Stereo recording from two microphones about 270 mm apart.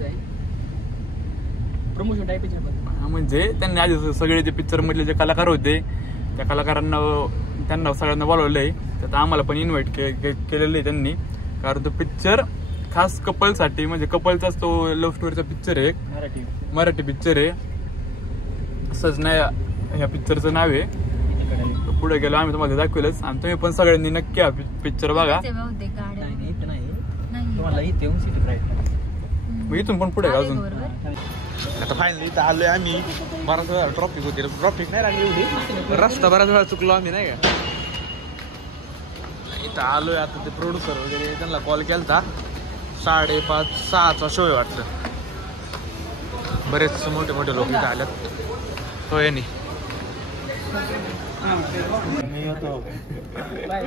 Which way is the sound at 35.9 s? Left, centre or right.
Right.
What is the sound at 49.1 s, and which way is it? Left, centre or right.
Speech, centre.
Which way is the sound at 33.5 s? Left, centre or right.
Right.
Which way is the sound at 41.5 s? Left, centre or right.
Right.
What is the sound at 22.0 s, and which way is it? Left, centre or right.
Speech, centre.